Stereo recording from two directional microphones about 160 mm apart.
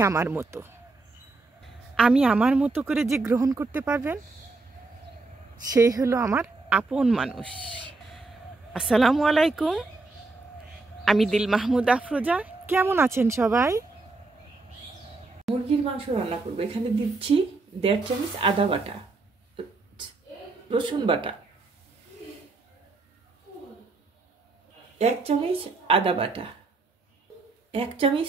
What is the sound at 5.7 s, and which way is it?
A woman's voice, 20° right (ahead or behind).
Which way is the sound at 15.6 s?
35° right (ahead or behind).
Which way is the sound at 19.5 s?
30° right (ahead or behind).